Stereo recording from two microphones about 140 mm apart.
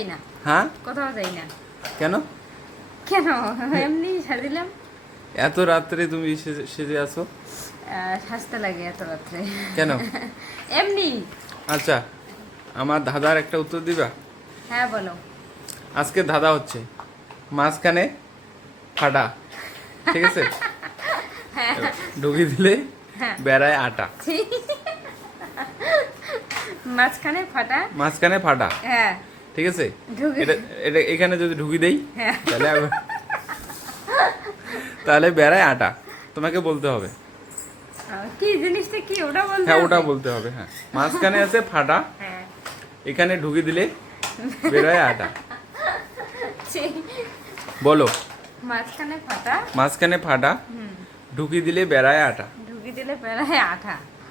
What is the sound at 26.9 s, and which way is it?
A woman's voice, 15° right (ahead or behind).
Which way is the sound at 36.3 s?
Centre (ahead or behind).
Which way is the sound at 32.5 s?
Centre (ahead or behind).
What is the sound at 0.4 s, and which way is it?
Speech, centre (ahead or behind).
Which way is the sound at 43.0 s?
5° right (ahead or behind).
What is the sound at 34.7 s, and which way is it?
Speech, centre (ahead or behind).